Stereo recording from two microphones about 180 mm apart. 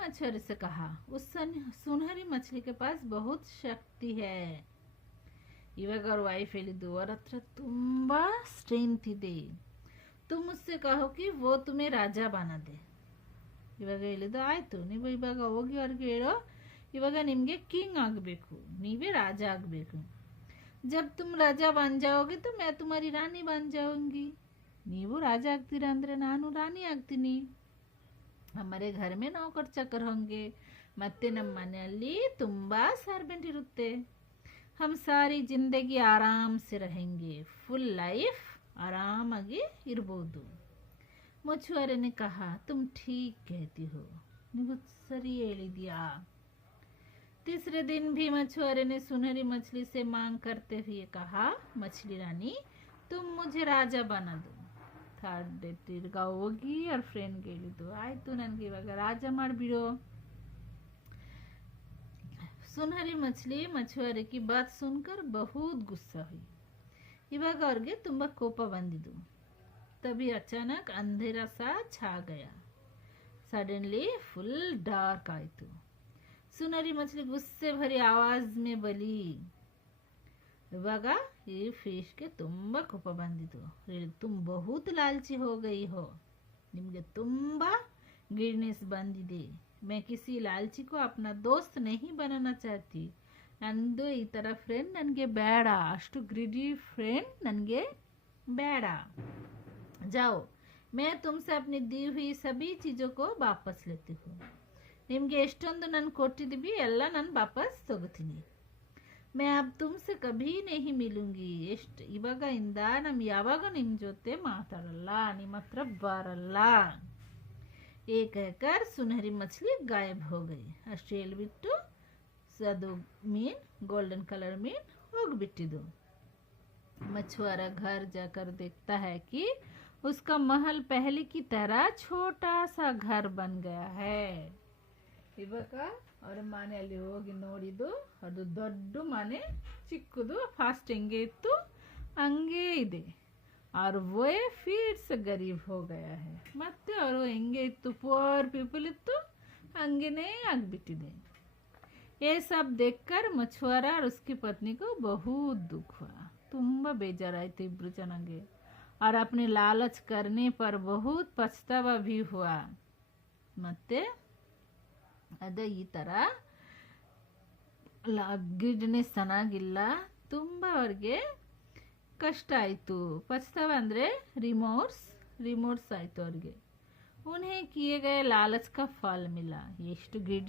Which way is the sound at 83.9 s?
55° left (ahead or behind).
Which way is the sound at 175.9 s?
35° left (ahead or behind).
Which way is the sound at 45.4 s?
50° left (ahead or behind).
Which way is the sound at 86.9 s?
50° left (ahead or behind).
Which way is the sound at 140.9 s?
60° left (ahead or behind).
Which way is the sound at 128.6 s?
50° left (ahead or behind).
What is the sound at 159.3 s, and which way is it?
Speech, 45° left (ahead or behind).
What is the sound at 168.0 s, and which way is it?
A woman's voice, 25° left (ahead or behind).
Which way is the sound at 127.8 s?
65° left (ahead or behind).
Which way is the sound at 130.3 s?
45° left (ahead or behind).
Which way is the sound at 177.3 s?
60° left (ahead or behind).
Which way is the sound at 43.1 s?
35° left (ahead or behind).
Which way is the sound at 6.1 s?
60° left (ahead or behind).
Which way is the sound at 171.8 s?
70° left (ahead or behind).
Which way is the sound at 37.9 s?
65° left (ahead or behind).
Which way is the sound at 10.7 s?
60° left (ahead or behind).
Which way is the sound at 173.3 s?
60° left (ahead or behind).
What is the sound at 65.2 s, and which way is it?
Speech, 35° left (ahead or behind).